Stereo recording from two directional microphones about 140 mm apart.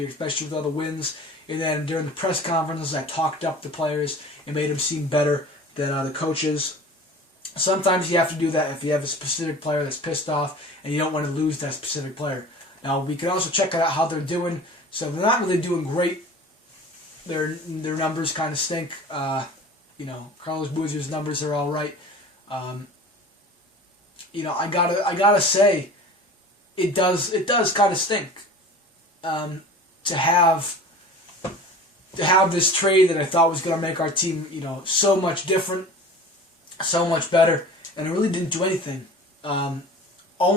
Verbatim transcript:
especially with all the wins. And then during the press conferences, I talked up the players and made them seem better than uh, the coaches. Sometimes you have to do that if you have a specific player that's pissed off and you don't want to lose that specific player. Now, we can also check out how they're doing. So they're not really doing great. Their their numbers kind of stink. Uh, you know, Carlos Boozer's numbers are all right. Um, you know, I gotta I gotta say, it does it does kind of stink um, to have to have this trade that I thought was going to make our team, you know, so much different, so much better, and it really didn't do anything. Um,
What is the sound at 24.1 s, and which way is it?
Speech, 40° left (ahead or behind).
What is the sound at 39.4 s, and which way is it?
Speech, 40° left (ahead or behind).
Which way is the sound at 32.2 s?
40° left (ahead or behind).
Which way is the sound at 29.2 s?
35° left (ahead or behind).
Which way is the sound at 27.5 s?
35° left (ahead or behind).